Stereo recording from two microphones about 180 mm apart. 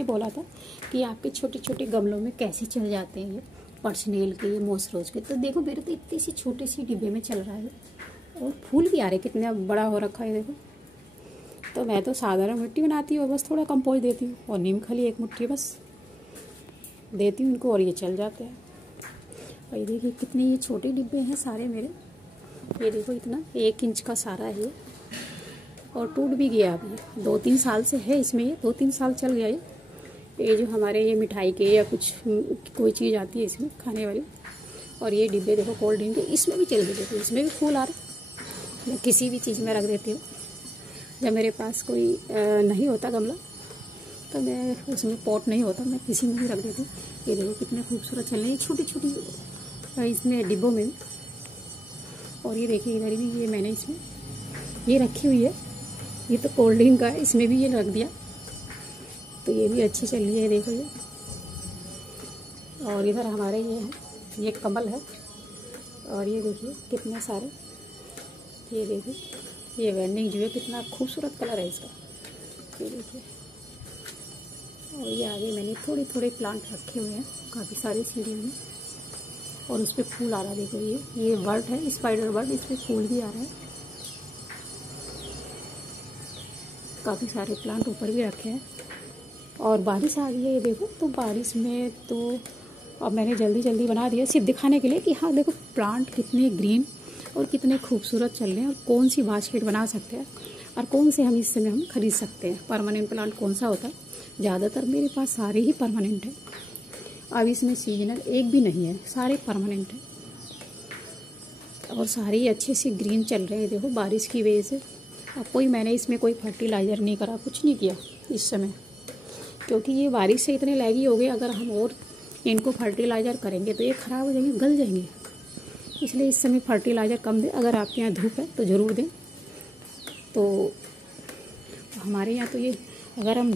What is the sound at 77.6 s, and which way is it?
Speech, 10° left (ahead or behind).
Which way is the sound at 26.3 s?
5° right (ahead or behind).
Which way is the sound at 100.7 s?
10° left (ahead or behind).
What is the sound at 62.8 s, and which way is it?
A woman's voice, 5° right (ahead or behind).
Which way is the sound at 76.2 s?
10° left (ahead or behind).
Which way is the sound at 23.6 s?
5° left (ahead or behind).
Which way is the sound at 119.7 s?
Centre (ahead or behind).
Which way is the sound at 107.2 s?
15° left (ahead or behind).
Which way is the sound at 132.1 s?
10° right (ahead or behind).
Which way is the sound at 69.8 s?
5° left (ahead or behind).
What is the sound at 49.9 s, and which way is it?
Speech, 10° left (ahead or behind).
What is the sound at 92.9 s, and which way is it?
Speech, 5° left (ahead or behind).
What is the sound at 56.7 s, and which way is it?
A woman's voice, centre (ahead or behind).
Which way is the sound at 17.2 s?
Centre (ahead or behind).